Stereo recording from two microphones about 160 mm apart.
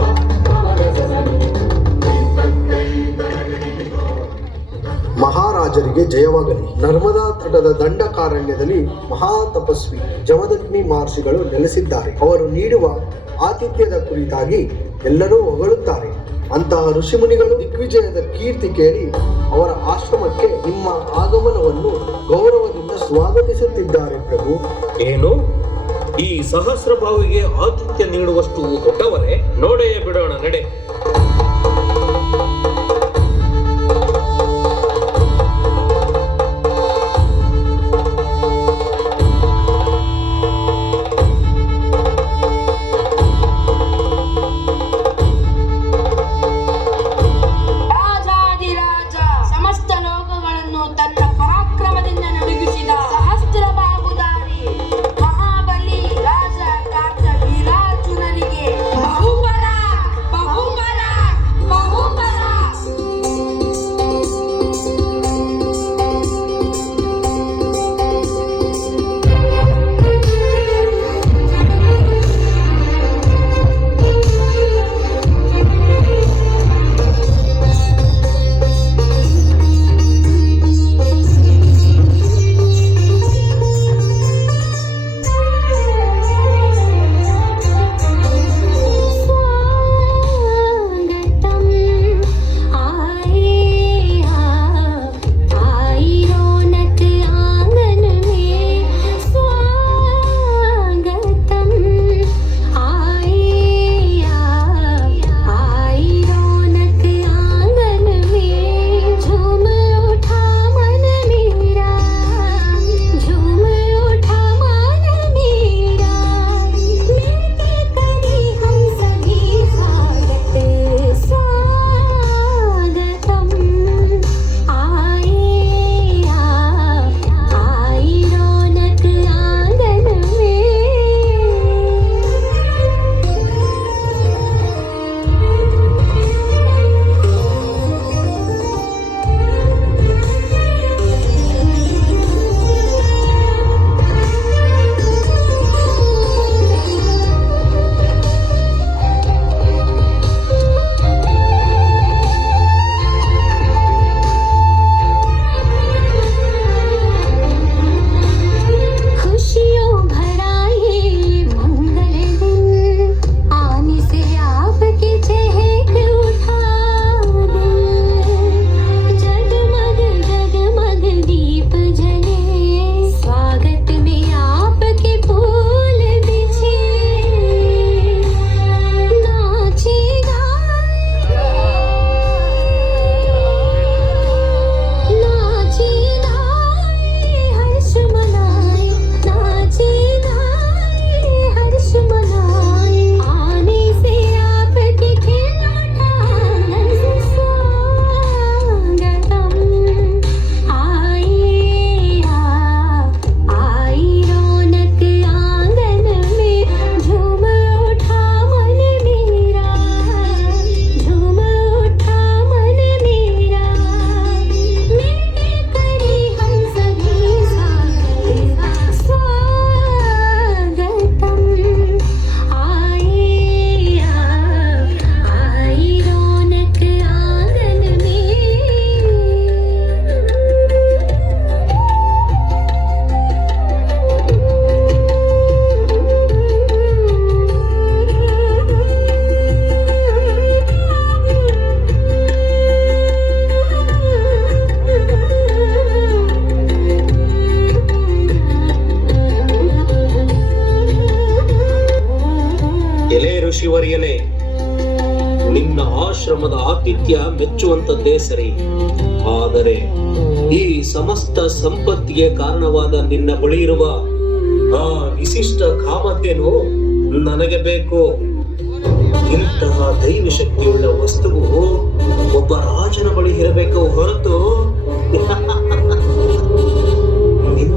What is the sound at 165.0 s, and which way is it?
Music, 30° left (ahead or behind).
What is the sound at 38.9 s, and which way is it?
Music, 35° left (ahead or behind).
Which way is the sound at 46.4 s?
30° left (ahead or behind).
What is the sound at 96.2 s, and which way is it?
Music, 35° left (ahead or behind).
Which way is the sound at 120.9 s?
35° left (ahead or behind).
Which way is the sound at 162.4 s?
30° left (ahead or behind).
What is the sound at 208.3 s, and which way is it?
Music, 35° left (ahead or behind).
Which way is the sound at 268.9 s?
30° left (ahead or behind).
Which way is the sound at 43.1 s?
30° left (ahead or behind).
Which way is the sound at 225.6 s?
90° left.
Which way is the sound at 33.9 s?
30° left (ahead or behind).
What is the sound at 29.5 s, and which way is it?
A man's voice, 25° left (ahead or behind).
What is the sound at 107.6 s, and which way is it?
Music, 25° left (ahead or behind).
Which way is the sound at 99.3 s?
35° left (ahead or behind).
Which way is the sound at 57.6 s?
45° left (ahead or behind).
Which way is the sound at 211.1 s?
40° left (ahead or behind).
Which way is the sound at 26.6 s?
25° left (ahead or behind).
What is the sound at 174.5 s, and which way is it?
Music, 30° left (ahead or behind).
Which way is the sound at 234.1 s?
25° left (ahead or behind).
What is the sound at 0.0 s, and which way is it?
Music, 30° left (ahead or behind).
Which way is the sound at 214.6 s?
35° left (ahead or behind).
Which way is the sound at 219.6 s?
25° left (ahead or behind).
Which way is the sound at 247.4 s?
25° left (ahead or behind).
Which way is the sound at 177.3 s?
35° left (ahead or behind).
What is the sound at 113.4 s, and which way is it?
Music, 25° left (ahead or behind).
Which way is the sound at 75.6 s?
25° left (ahead or behind).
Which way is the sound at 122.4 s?
25° left (ahead or behind).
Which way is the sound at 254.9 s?
30° left (ahead or behind).